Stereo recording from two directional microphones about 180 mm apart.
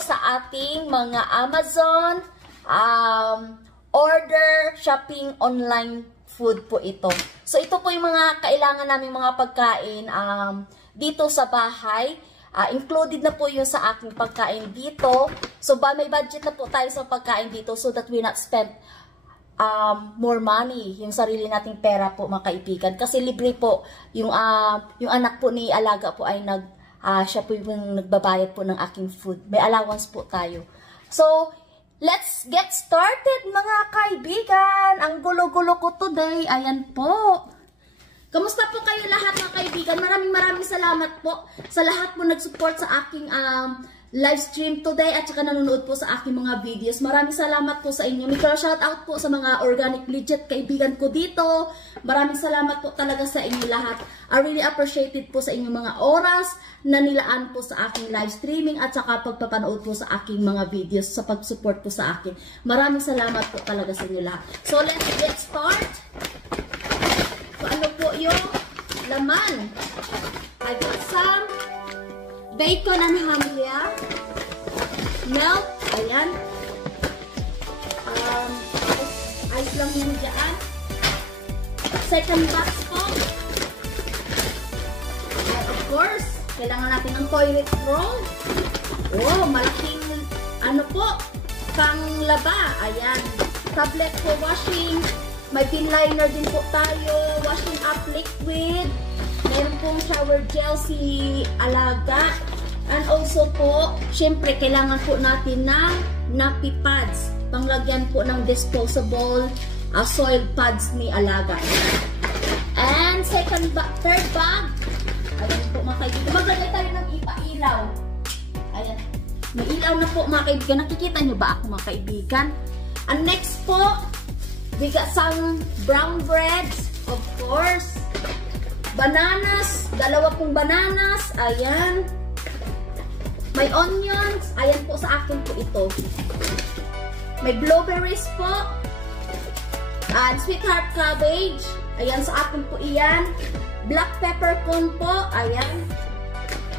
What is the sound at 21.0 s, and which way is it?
A woman's voice, 20° left (ahead or behind).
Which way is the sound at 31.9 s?
25° left (ahead or behind).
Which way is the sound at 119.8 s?
25° left (ahead or behind).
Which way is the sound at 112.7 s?
25° left (ahead or behind).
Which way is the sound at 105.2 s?
35° left (ahead or behind).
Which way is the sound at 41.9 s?
20° left (ahead or behind).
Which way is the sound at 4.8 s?
20° left (ahead or behind).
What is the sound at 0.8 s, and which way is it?
A woman's voice, 25° left (ahead or behind).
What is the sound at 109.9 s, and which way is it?
Speech, 25° left (ahead or behind).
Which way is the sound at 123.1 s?
25° left (ahead or behind).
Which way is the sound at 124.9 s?
20° left (ahead or behind).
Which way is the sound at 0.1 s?
25° left (ahead or behind).